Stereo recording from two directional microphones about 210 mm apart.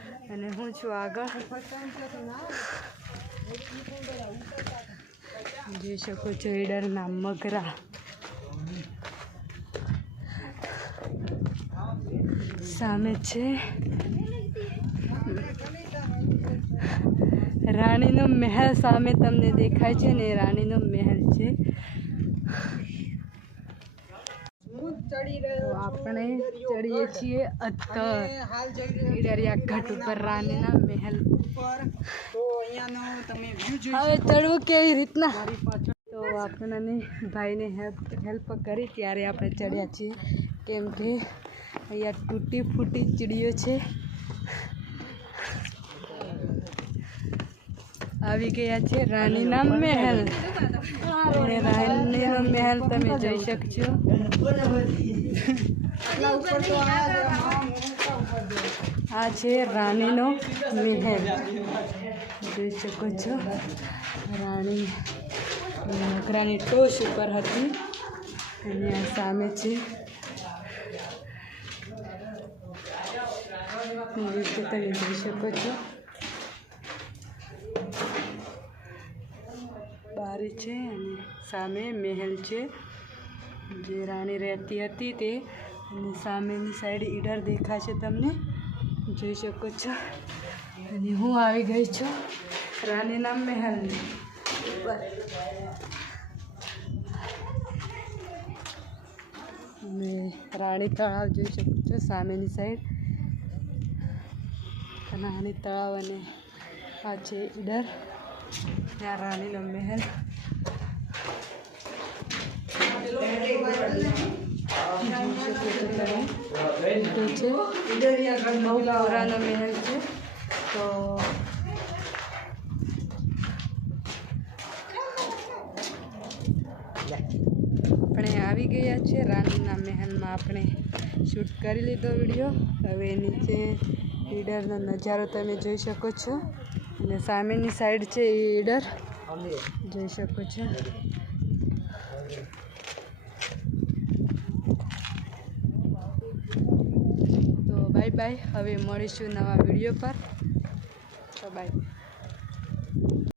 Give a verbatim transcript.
અને હું છું આગળ, જોઈ શકો છો ઈડરના મગરા. સામે છે રાણીનો મહેલ, સામે તમને દેખાય છે ને રાણીનો મહેલ છે. આપણે ચડીએ છીએ અત્તર ઈડરિયા ઘાટ ઉપર રાણીના મહેલ ઉપર. તો અહીંયાનો તમે વ્યૂ જોઈ હવે ચડવું કેવી રીતના. તો આપણને ભાઈને હેલ્પ હેલ્પ કરી ત્યારે આપણે ચડ્યા છીએ, કેમ કે અહીંયા તૂટી ફૂટી ચીડીઓ છે. આવી ગયા છે રાણીના મહેલ. અને રાણીનો મહેલ તમે જોઈ શકશો. આ છે રાણીનો મહેલ, જોઈ શકો છો. રાણી મગરાની ટોચ ઉપર હતી અને આ સામે છે. તમે જોઈ શકો છો બારી છે અને સામે મહેલ છે જે રાણી રહેતી હતી તે. અને સામેની સાઈડ ઈડર દેખાશે તમને, જોઈ શકો છો. અને હું આવી ગઈ છું રાણીના મહેલની ઉપર. અને રાણી તળાવ જોઈ શકો છો સામેની સાઈડ. રાણી તળાવ અને આ છે ઈડર, ત્યાં રાણીનો મહેલ. બહુ પુરાનો મહેલ છે. તો આપણે આવી ગયા છે રાણીના મહેલમાં. આપણે શૂટ કરી લીધો વિડીયો. હવે નીચે ઈડરનો નજારો તમે જોઈ શકો છો. અને સામેની સાઈડ છે એ ઈડર જોઈ શકો છો. તો બાય બાય. હવે મળીશું નવા વિડીયો પર. તો બાય.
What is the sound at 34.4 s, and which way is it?
Speech, 25° left (ahead or behind).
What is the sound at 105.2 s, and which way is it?
Speech, 20° left (ahead or behind).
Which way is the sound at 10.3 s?
15° left (ahead or behind).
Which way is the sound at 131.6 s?
Centre (ahead or behind).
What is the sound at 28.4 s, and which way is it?
Speech, 20° left (ahead or behind).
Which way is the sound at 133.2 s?
15° left (ahead or behind).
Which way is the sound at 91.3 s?
Centre (ahead or behind).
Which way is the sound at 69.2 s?
15° left (ahead or behind).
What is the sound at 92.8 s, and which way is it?
Speech, 10° left (ahead or behind).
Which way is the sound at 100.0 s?
20° left (ahead or behind).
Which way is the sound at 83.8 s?
10° left (ahead or behind).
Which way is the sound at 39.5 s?
15° left (ahead or behind).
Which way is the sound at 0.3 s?
10° left (ahead or behind).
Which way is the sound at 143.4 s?
35° left (ahead or behind).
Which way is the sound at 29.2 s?
Centre (ahead or behind).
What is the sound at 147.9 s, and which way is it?
Speech, 5° left (ahead or behind).